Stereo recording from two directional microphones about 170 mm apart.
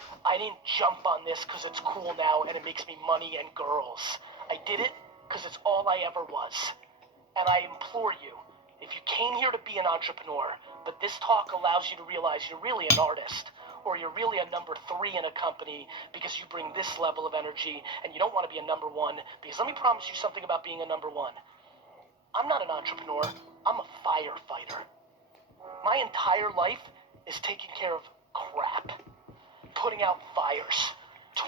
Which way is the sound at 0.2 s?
30° right (ahead or behind).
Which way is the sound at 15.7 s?
30° right (ahead or behind).